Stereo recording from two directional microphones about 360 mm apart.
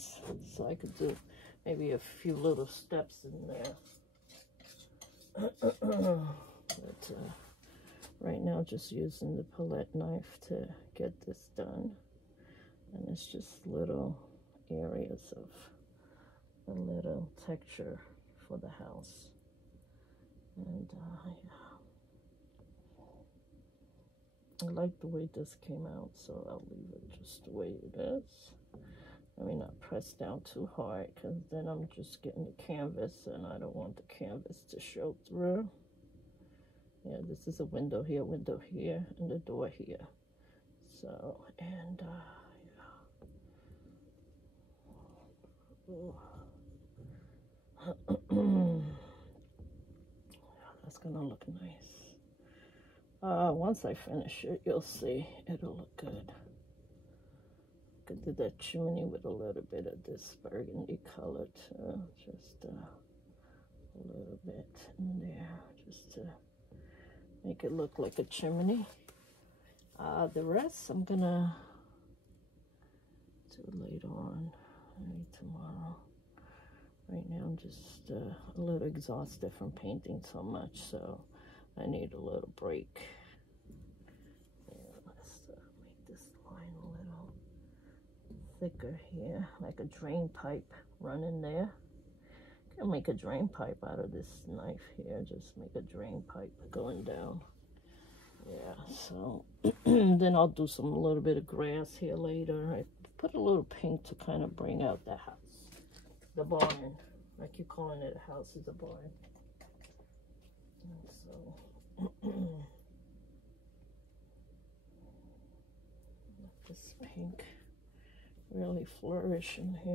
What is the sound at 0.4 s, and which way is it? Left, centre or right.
Speech, centre.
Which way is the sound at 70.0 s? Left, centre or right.
Left.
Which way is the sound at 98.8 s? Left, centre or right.
Centre.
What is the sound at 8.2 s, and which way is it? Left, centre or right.
Speech, centre.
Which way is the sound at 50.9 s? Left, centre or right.
Centre.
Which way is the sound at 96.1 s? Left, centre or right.
Centre.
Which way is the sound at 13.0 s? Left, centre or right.
Centre.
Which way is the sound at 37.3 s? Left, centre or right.
Centre.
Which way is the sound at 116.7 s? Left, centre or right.
Left.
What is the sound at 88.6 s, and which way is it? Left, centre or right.
Speech, centre.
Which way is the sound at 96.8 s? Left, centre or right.
Centre.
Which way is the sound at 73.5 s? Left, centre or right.
Centre.